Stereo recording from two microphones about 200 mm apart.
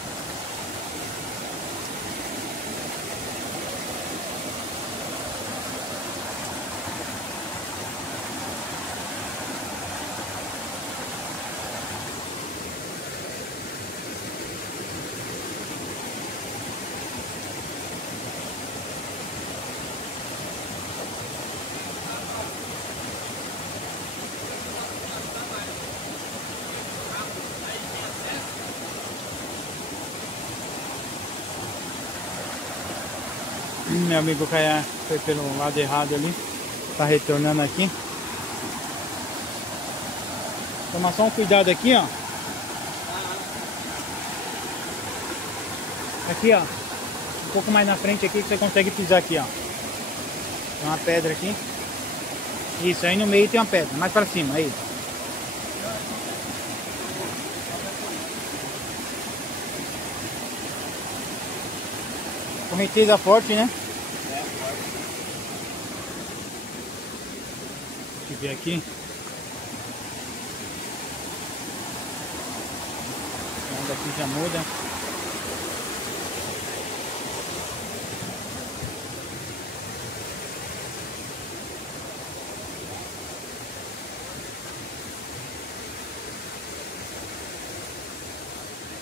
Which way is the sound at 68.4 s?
5° left (ahead or behind).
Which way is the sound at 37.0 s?
15° left (ahead or behind).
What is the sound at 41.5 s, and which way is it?
Speech, 30° left (ahead or behind).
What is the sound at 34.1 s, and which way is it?
Speech, 10° left (ahead or behind).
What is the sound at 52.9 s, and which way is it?
Speech, 5° left (ahead or behind).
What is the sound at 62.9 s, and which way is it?
Speech, 15° left (ahead or behind).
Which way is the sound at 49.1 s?
15° left (ahead or behind).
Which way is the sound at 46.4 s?
50° left (ahead or behind).